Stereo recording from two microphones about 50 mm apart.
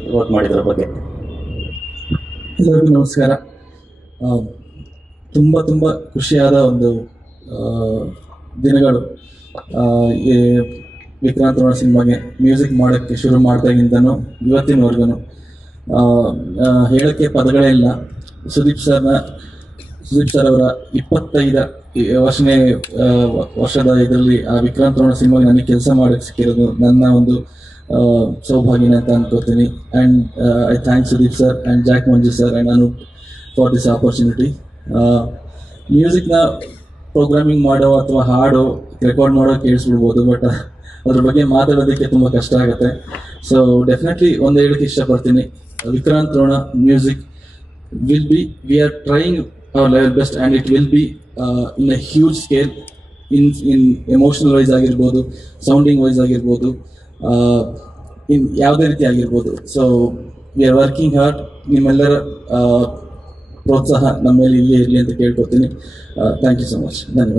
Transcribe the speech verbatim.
Work ಮಾಡಿದ್ರ ಬಗ್ಗೆ. ಎಲ್ಲರಿಗೂ ನಮಸ್ಕಾರ. ತುಂಬ ತುಂಬ ಖುಷಿಯಾದ ಒಂದು ದಿನಗಳು. ಈ ವಿಕ್ರಾಂತ್ ರೋಣ ಸಿನಿಮಾಗೆ ಮ್ಯೂಸಿಕ್ ಮಾಡೋಕ್ಕೆ ಶುರು ಮಾಡ್ದಾಗಿಂದನೂ ಇವತ್ತಿನವರೆಗೂ ಹೇಳೋಕ್ಕೆ ಪದಗಳೇ ಇಲ್ಲ. ಸುದೀಪ್ ಸರ್ನ ಸುದೀಪ್ ಸರ್ ಅವರ ಇಪ್ಪತ್ತೈದು ವರ್ಷನೇ ವರ್ಷದ ಇದರಲ್ಲಿ ಆ ವಿಕ್ರಾಂತ್ ರೋಣ ಸಿನಿಮಾಗೆ ನನಗೆ ಕೆಲಸ ಮಾಡೋಕ್ಕೆ ಸಿಕ್ಕಿರೋದು ನನ್ನ ಒಂದು ಸೌಭಾಗ್ಯನೇ ಅಂತ ಅನ್ಕೋತೀನಿ. And I thank Sudeep sir and Jack Manju sir and Anoop for this opportunity. ಮ್ಯೂಸಿಕ್ನ programming ಮಾಡೋ ಅಥವಾ ಹಾಡೋ ರೆಕಾರ್ಡ್ ಮಾಡೋ ಕೇಳಿಸ್ಬಿಡ್ಬೋದು, ಬಟ್ ಅದ್ರ ಬಗ್ಗೆ ಮಾತಾಡೋದಕ್ಕೆ ತುಂಬ ಕಷ್ಟ ಆಗುತ್ತೆ. ಸೊ ಡೆಫಿನೆಟ್ಲಿ ಒಂದು ಹೇಳಕ್ಕೆ ಇಷ್ಟಪಡ್ತೀನಿ, Vikrant Ron music will be we are trying hour level best and it will be in a huge scale. In in emotional wise ಆಗಿರ್ಬೋದು, ಸೌಂಡಿಂಗ್ ವೈಸ್ ಆಗಿರ್ಬೋದು, ಇನ್ ಯಾವುದೇ ರೀತಿ ಆಗಿರ್ಬೋದು. So we are working hard. ನಿಮ್ಮೆಲ್ಲರ ಪ್ರೋತ್ಸಾಹ ನಮ್ಮ ಮೇಲೆ ಇಲ್ಲೇ ಇರಲಿ ಅಂತ ಕೇಳ್ಕೊತೀನಿ. Thank you so much. ಧನ್ಯವಾದ.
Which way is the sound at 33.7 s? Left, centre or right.
Centre.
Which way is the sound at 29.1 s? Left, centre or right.
Right.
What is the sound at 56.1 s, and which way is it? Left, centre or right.
A man's voice, centre.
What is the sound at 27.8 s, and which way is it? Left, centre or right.
Speech, centre.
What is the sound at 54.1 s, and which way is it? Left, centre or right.
Speech, centre.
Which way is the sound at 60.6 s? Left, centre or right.
Centre.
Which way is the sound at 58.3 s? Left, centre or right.
Centre.